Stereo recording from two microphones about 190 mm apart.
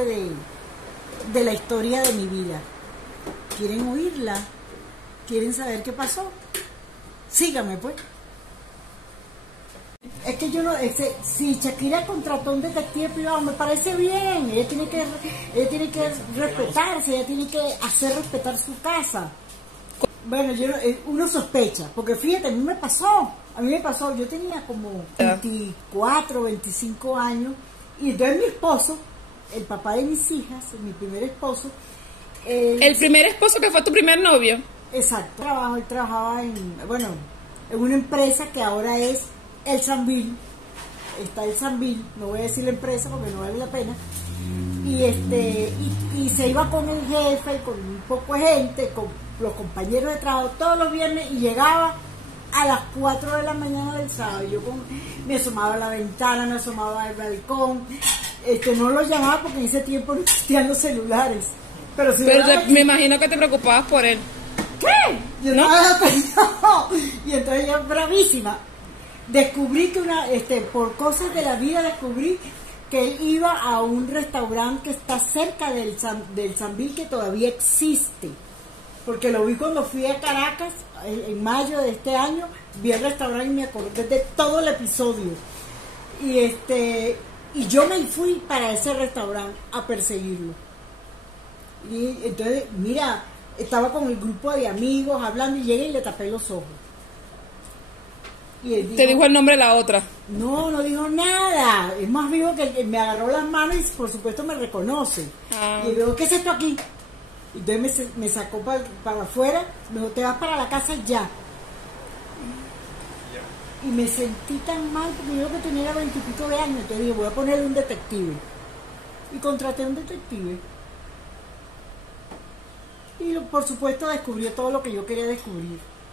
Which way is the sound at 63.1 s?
45° left (ahead or behind).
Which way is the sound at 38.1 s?
10° left (ahead or behind).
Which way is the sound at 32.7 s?
40° left (ahead or behind).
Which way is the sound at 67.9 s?
10° left (ahead or behind).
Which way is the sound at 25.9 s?
15° left (ahead or behind).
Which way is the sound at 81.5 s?
10° left (ahead or behind).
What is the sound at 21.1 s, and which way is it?
A woman's voice, 10° left (ahead or behind).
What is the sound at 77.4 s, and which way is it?
A woman's voice, centre (ahead or behind).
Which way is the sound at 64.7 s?
10° left (ahead or behind).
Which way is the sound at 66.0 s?
10° right (ahead or behind).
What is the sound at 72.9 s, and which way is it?
A woman's voice, 10° left (ahead or behind).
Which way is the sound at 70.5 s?
10° left (ahead or behind).